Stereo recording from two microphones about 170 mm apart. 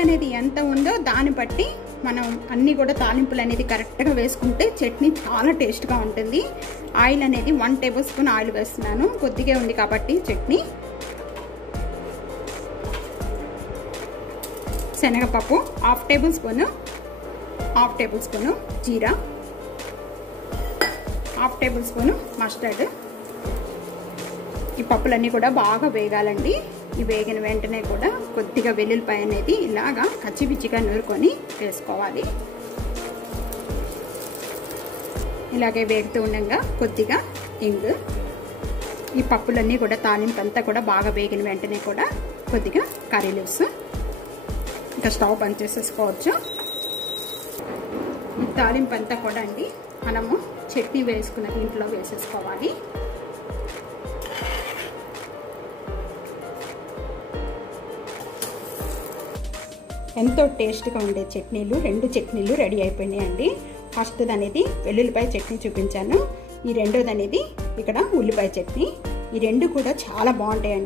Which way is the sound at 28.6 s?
65° left (ahead or behind).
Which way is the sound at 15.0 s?
60° left (ahead or behind).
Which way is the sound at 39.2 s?
60° left (ahead or behind).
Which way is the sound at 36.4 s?
60° left (ahead or behind).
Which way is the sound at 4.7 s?
55° left (ahead or behind).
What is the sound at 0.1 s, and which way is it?
A woman's voice, 55° left (ahead or behind).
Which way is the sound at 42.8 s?
65° left (ahead or behind).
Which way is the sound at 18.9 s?
65° left (ahead or behind).